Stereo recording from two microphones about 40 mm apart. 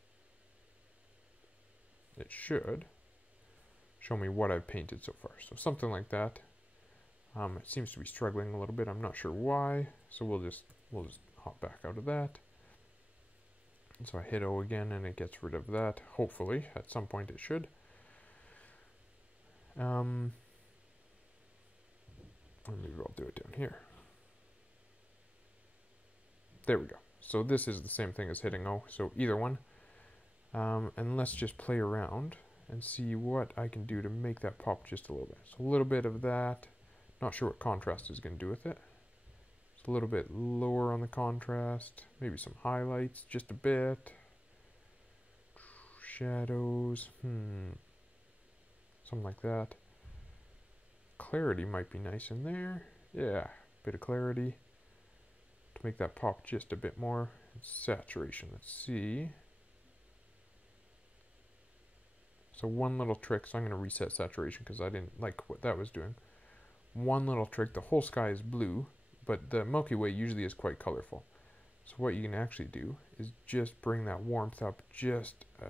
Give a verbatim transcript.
it should show me what I've painted so far. So something like that. Um, it seems to be struggling a little bit. I'm not sure why. So we'll just we'll just hop back out of that. And so I hit O again, and it gets rid of that. Hopefully, at some point it should. Um, maybe I'll do it down here. There we go. So this is the same thing as hitting O. So either one. Um, and let's just play around and see what I can do to make that pop just a little bit. So a little bit of that. Not sure what contrast is going to do with it. It's a little bit lower on the contrast. Maybe some highlights, just a bit. Shadows. Hmm. Something like that. Clarity might be nice in there. Yeah, bit of clarity to make that pop just a bit more. And saturation. Let's see. So one little trick, so I'm going to reset saturation because I didn't like what that was doing. One little trick, the whole sky is blue, but the Milky Way usually is quite colorful. So what you can actually do is just bring that warmth up just a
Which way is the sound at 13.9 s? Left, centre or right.
Left.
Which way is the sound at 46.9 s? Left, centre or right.
Left.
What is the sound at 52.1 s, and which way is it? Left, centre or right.
Speech, left.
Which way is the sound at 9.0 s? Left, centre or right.
Left.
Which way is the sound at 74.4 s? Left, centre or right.
Left.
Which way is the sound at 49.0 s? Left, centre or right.
Left.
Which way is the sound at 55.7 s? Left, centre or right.
Left.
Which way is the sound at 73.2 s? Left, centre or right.
Left.